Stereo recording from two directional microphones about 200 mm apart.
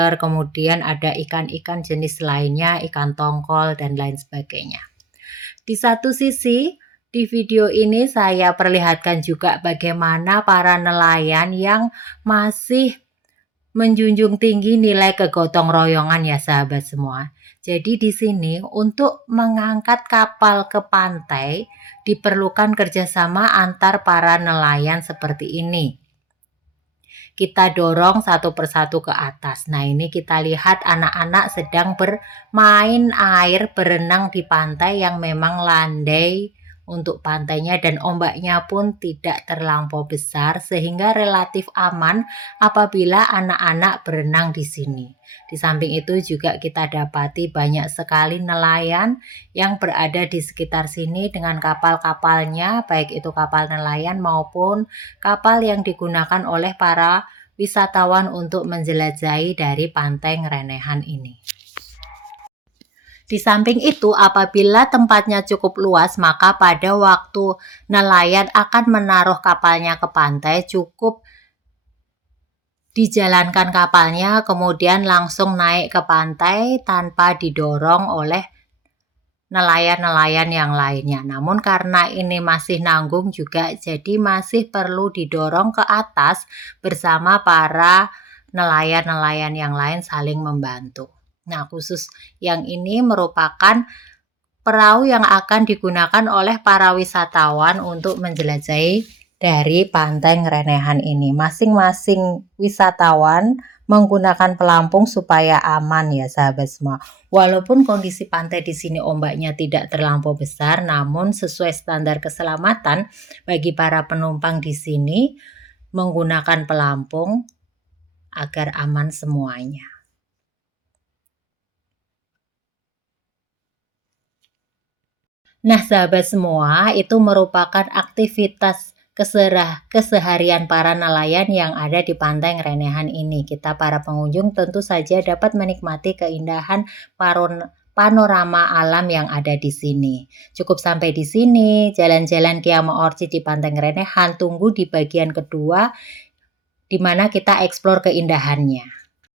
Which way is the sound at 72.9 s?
15° right (ahead or behind).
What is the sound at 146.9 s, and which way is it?
A woman's voice, 15° right (ahead or behind).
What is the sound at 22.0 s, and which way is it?
Speech, 15° right (ahead or behind).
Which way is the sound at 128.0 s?
15° right (ahead or behind).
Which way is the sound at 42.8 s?
15° right (ahead or behind).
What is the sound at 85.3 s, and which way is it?
A woman's voice, 15° right (ahead or behind).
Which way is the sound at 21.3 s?
15° right (ahead or behind).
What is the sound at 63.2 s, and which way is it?
Speech, 15° right (ahead or behind).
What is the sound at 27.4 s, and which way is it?
Speech, 15° right (ahead or behind).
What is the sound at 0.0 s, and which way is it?
Speech, 20° right (ahead or behind).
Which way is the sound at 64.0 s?
20° right (ahead or behind).